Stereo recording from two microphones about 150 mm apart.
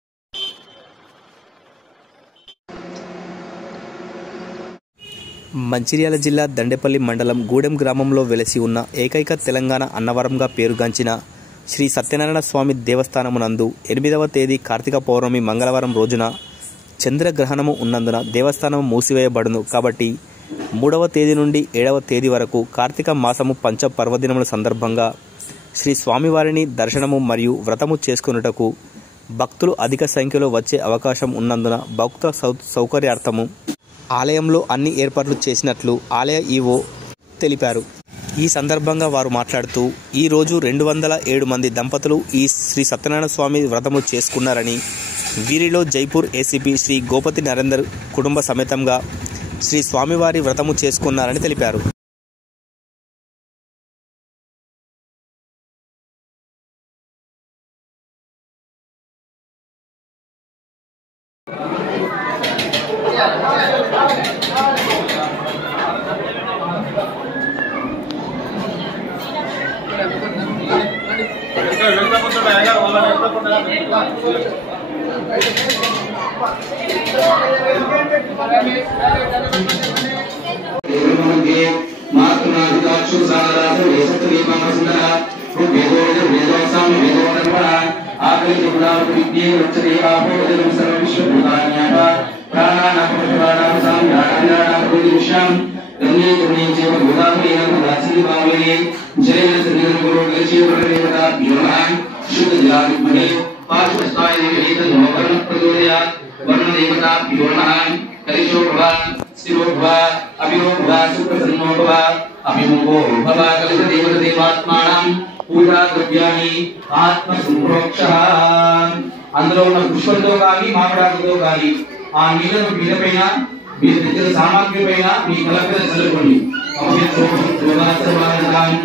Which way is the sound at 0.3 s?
Centre (ahead or behind).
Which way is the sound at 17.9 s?
15° left (ahead or behind).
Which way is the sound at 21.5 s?
15° left (ahead or behind).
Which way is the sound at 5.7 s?
20° left (ahead or behind).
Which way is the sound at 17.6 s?
5° left (ahead or behind).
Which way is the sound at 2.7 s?
Centre (ahead or behind).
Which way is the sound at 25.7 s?
15° left (ahead or behind).